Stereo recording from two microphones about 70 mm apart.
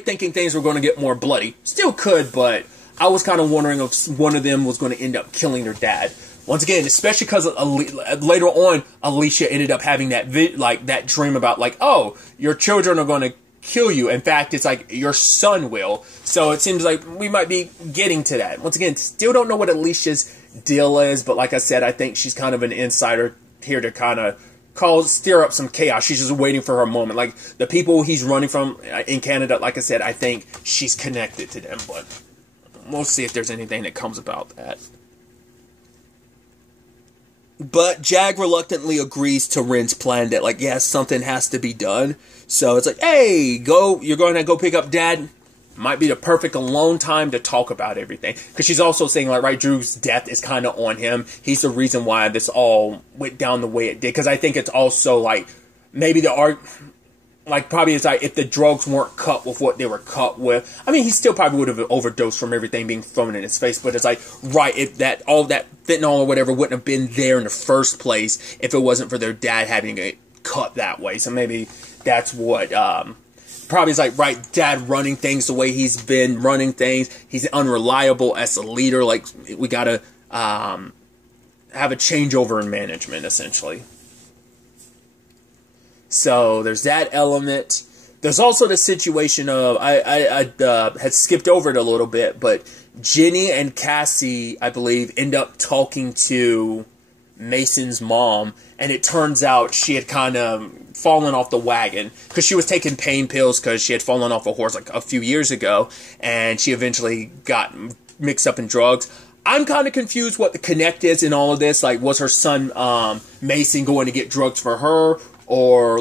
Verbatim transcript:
thinking things were going to get more bloody. Still could, but I was kind of wondering if one of them was going to end up killing their dad. Once again, especially because later on, Alicia ended up having that vi like that dream about like, oh, your children are going to kill you. In fact, it's like your son will. So it seems like we might be getting to that. Once again, still don't know what Alicia's deal is, but like I said, I think she's kind of an insider here to kind of cause stir up some chaos. She's just waiting for her moment. Like the people he's running from in Canada, like I said, I think she's connected to them, but we'll see if there's anything that comes about that. But Jag reluctantly agrees to Ren's plan that, like, yes, something has to be done. So it's like, hey, go, you're going to go pick up Dad. Might be the perfect alone time to talk about everything. Because she's also saying, like, right, Drew's death is kind of on him. He's the reason why this all went down the way it did. Because I think it's also, like, maybe the art... Like, probably it's like, if the drugs weren't cut with what they were cut with. I mean, he still probably would have overdosed from everything being thrown in his face. But it's like, right, if that, all that fentanyl or whatever wouldn't have been there in the first place if it wasn't for their dad having it cut that way. So maybe that's what, um, probably is like, right, Dad running things the way he's been running things. He's unreliable as a leader. Like, we gotta, um, have a changeover in management, essentially. So there's that element. There's also the situation of, I, I, I uh, had skipped over it a little bit, but Jenny and Cassie, I believe, end up talking to Mason's mom, and it turns out she had kind of fallen off the wagon because she was taking pain pills because she had fallen off a horse like a few years ago, and she eventually got mixed up in drugs. I'm kind of confused what the connect is in all of this. Like, was her son, um, Mason, going to get drugs for her? Or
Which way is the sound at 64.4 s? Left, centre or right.
Centre.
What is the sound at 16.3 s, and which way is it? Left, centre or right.
Speech, centre.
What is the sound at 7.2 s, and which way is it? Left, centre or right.
Speech, right.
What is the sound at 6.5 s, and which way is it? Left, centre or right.
Speech, centre.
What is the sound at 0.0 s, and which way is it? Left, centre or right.
Speech, centre.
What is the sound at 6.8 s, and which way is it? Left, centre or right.
Speech, centre.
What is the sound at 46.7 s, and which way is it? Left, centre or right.
Speech, left.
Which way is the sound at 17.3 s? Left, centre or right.
Left.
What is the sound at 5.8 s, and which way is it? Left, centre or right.
Speech, left.